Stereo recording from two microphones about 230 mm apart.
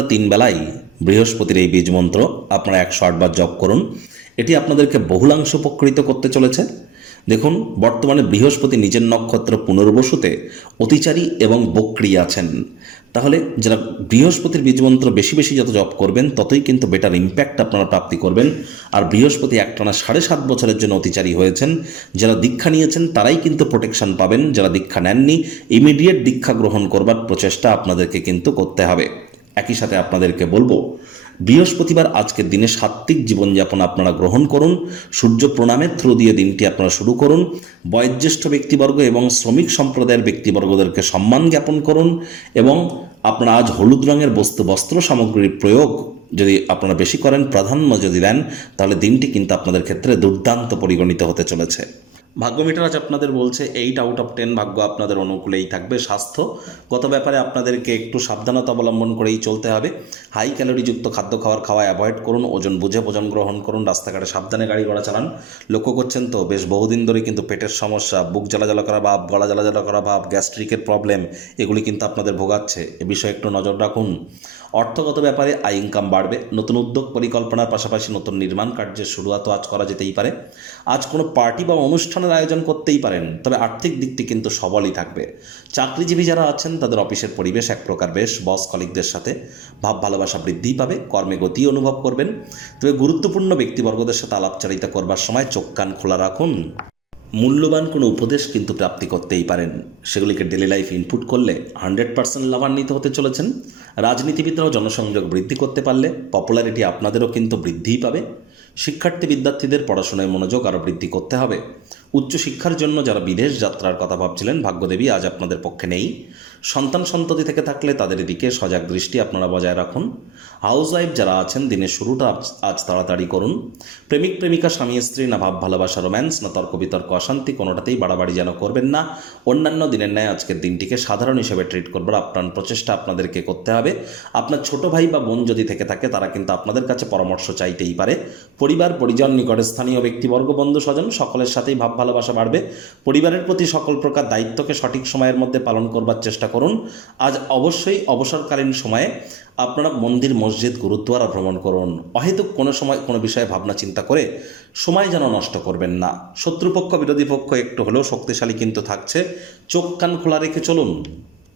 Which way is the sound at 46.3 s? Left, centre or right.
Right.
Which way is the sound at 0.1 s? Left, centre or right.
Right.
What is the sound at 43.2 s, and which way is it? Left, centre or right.
Speech, right.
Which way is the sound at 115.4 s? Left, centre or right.
Right.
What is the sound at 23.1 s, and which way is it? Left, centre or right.
Speech, right.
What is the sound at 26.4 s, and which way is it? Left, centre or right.
A man's voice, right.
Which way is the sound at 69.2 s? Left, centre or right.
Right.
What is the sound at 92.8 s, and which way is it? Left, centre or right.
Speech, right.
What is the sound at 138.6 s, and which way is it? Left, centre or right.
A man's voice, right.